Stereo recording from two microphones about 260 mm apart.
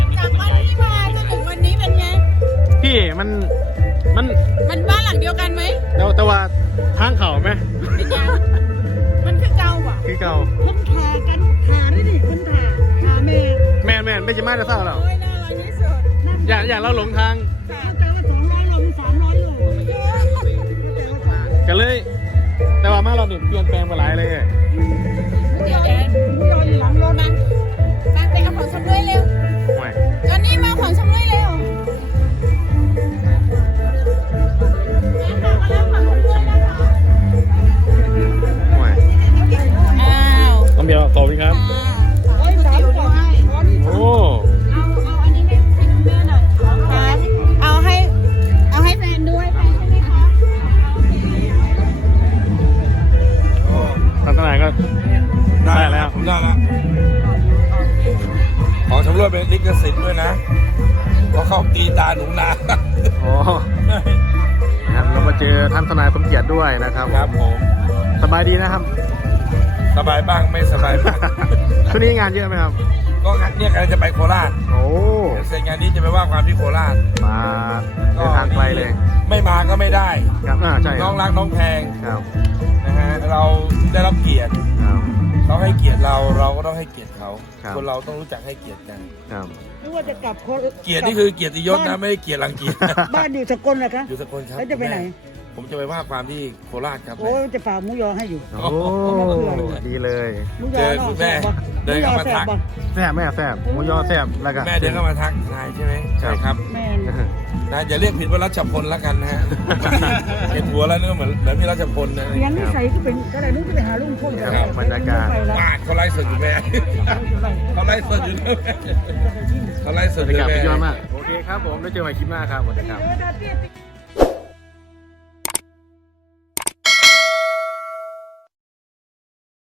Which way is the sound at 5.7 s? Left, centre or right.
Centre.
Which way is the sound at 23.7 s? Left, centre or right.
Centre.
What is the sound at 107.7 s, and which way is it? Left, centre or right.
Speech, centre.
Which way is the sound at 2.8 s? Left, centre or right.
Centre.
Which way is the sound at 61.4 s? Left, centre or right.
Centre.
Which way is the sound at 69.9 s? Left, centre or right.
Centre.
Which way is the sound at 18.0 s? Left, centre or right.
Left.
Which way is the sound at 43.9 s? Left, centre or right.
Right.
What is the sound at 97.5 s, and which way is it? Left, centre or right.
Speech, right.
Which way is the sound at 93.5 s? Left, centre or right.
Right.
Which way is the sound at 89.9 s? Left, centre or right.
Right.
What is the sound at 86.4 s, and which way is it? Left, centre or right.
Speech, centre.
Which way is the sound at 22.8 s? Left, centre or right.
Centre.